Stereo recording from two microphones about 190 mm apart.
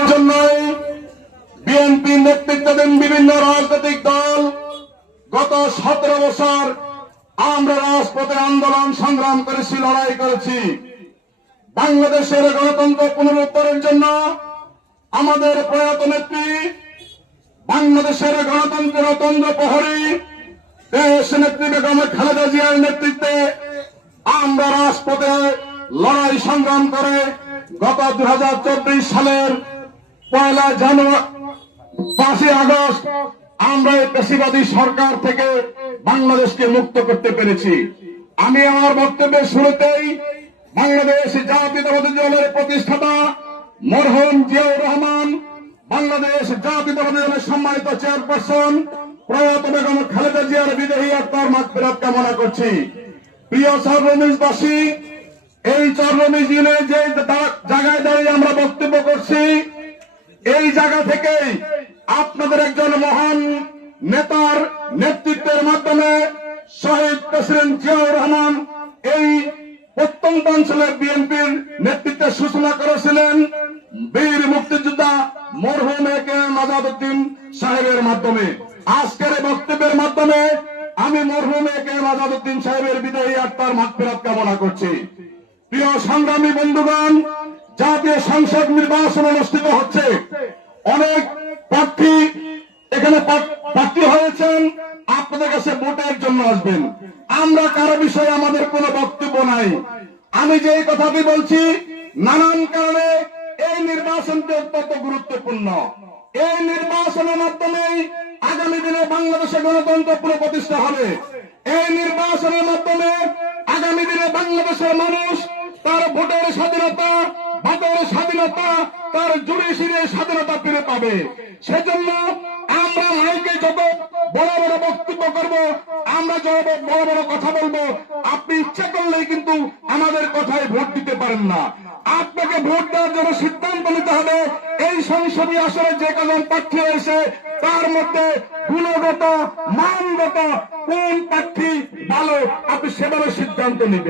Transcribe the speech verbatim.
জন্যই বিএনপি নেতৃত্বাধীন বিভিন্ন রাজনৈতিক দল গত সতেরো বছর আমরা রাজপথে আন্দোলন সংগ্রাম করেছি, লড়াই করেছি। বাংলাদেশের গণতন্ত্র পুনরুদ্ধারের জন্য আমাদের প্রয়াত নেত্রী, বাংলাদেশের গণতন্ত্রের অতন্ত্র প্রহরী দেশ নেত্রী বেগম খালেদা জিয়ার নেতৃত্বে আমরা রাজপথে লড়াই সংগ্রাম করে গত দুই হাজার চব্বিশ সালের পয়লা জানুয়ারি পাঁচই আগস্ট আমরা এই পেশিবাদী সরকার থেকে বাংলাদেশকে মুক্ত করতে পেরেছি। আমি আমার বক্তব্যের শুরুতেই বাংলাদেশ জাতীয়তাবাদী দলের প্রতিষ্ঠাতা মরহুম জিয়াউর রহমান, বাংলাদেশ জাতীয়তাবাদী দলের সম্মানিত চেয়ারপারসন প্রয়াত বেগম খালেদা জিয়ার বিদেহী আত্মার মাগফিরাত কামনা করছি। প্রিয় চররমিজবাসী, এই চররমিজ ইউনিয়নে যে জায়গায় দাঁড়িয়ে আমরা বক্তব্য করছি, এই জায়গা থেকেই আপনাদের একজন মহান নেতার নেতৃত্বের মাধ্যমে শহীদ প্রেসিডেন্ট জিয়াউর রহমান এই প্রত্যন্ত অঞ্চলের বিএনপির নেতৃত্বে সূচনা করেছিলেন বীর মুক্তিযোদ্ধা মরহুম এ কে এম আজাদউদ্দিন সাহেবের মাধ্যমে। আজকের বক্তব্যের মাধ্যমে আমি মরহুম এ কে এম আজাদউদ্দিন সাহেবের বিদায়ী আত্মার মাগফিরাত কামনা করছি। প্রিয় সংগ্রামী বন্ধুগণ, জাতীয় সংসদ নির্বাচন অনুষ্ঠিত হচ্ছে। অনেক প্রার্থী এখানে প্রার্থী হয়েছেন, আপনাদের কাছে ভোটের জন্য আসবেন। আমরা কারো বিষয়ে আমাদের কোনো বক্তব্য নাই। আমি যে কথাটি বলছি, নানান কারণে এই নির্বাচনটি অত্যন্ত গুরুত্বপূর্ণ। এই নির্বাচনের মাধ্যমেই আগামী দিনে বাংলাদেশে গণতন্ত্র পুনঃপ্রতিষ্ঠা হবে। এই নির্বাচনের মাধ্যমে আগামী দিনে বাংলাদেশের মানুষ তার ভোটের স্বাধীনতা, বাতের স্বাধীনতা, তার জুড়ে শিরে স্বাধীনতা ফিরে পাবে। সেজন্য আমরা মাইকে যত বড় বড় বক্তব্য করব, আমরা যত বড় বড় কথা বলবো, আপনি ইচ্ছা করলেই কিন্তু আমাদের কথায় ভোট দিতে পারেন না। আপনাকে ভোট দেওয়ার জন্য সিদ্ধান্ত নিতে হবে এই সংসদীয় আসনে যে কজন প্রার্থী হয়েছে তার মধ্যে গুণগত মানগত কোন প্রার্থী ভালো, আপনি সেভাবে সিদ্ধান্ত নেবেন।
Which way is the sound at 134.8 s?
55° right (ahead or behind).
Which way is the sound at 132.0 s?
35° right (ahead or behind).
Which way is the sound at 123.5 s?
35° right (ahead or behind).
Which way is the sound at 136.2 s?
50° right (ahead or behind).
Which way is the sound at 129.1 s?
35° right (ahead or behind).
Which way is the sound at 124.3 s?
35° right (ahead or behind).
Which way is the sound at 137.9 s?
40° right (ahead or behind).